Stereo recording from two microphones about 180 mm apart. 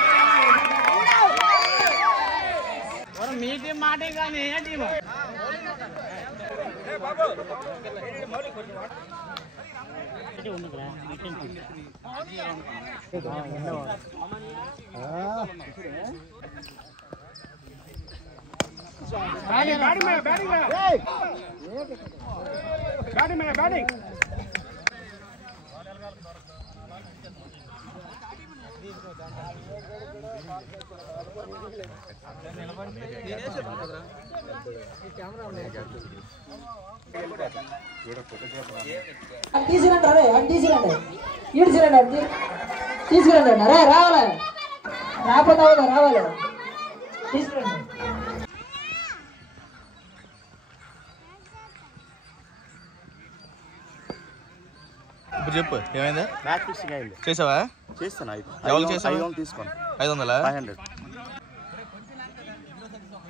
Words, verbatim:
మీ team మాటే కానీ ఏ team batting తీసుకురండి రే అది తీసుకురండి ఈడు తీసుకురండి అది తీసుకురండి రే రావాలి రాకపోతే అవుదా రావాలి తీసుకురండి ఇప్పుడు చెప్పు ఏమైందా మ్యాచ్ ఫిక్సింగ్ అయింది చేసావా చేస్తాను ఐదు ఐదు వందలు తీసుకోండి ఐదు వందలా ఫైవ్ హండ్రెడ్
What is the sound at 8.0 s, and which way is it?
Speech, 5° left (ahead or behind).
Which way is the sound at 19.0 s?
40° left (ahead or behind).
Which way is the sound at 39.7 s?
30° right (ahead or behind).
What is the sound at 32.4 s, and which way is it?
A man's voice, centre (ahead or behind).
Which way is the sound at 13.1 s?
20° right (ahead or behind).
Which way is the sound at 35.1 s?
10° left (ahead or behind).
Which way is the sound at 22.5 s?
65° left (ahead or behind).